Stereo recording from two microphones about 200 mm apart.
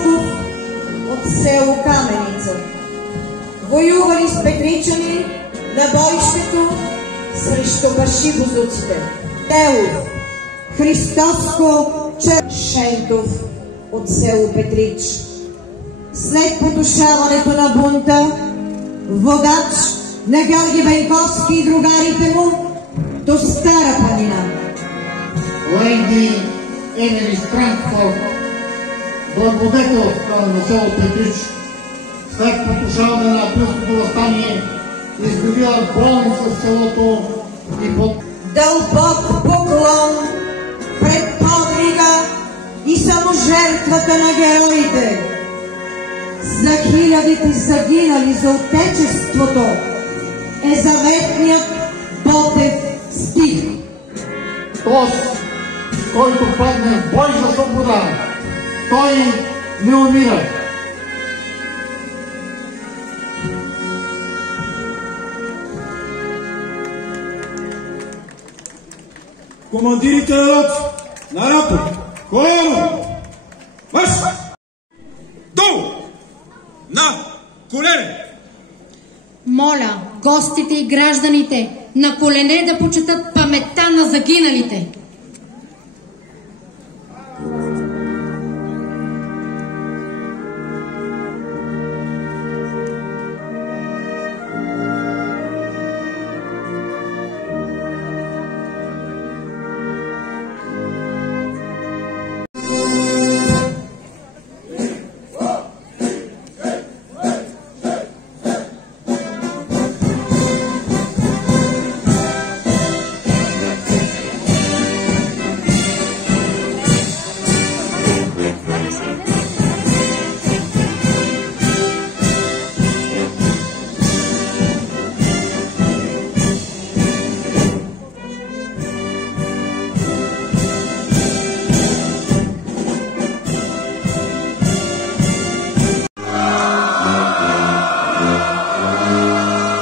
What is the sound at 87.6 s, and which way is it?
Music, 70° right (ahead or behind).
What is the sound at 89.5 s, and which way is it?
Music, 75° right (ahead or behind).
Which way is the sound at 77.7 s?
90° right.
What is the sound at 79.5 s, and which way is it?
A woman's voice, 60° right (ahead or behind).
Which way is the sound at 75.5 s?
55° right (ahead or behind).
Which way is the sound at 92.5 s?
65° right (ahead or behind).